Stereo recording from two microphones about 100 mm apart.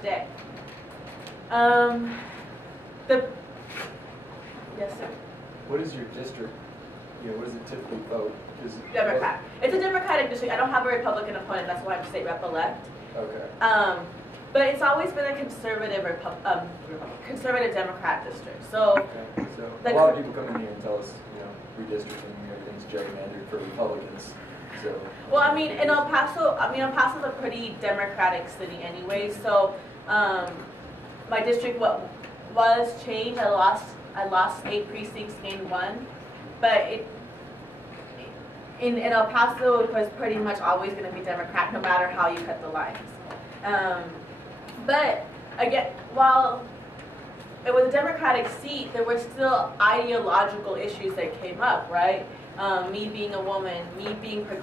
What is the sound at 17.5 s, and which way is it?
A woman's voice, 5° right (ahead or behind).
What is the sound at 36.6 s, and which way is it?
Speech, centre (ahead or behind).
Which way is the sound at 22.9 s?
25° right (ahead or behind).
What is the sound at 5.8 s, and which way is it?
A man's voice, 20° right (ahead or behind).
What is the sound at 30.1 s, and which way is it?
A woman's voice, 5° right (ahead or behind).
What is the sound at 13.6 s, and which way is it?
A woman's voice, centre (ahead or behind).